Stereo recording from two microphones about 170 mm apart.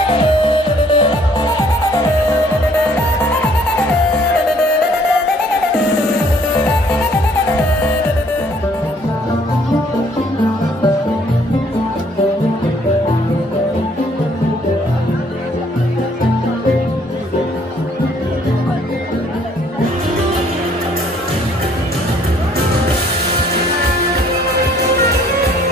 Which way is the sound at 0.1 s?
30° left (ahead or behind).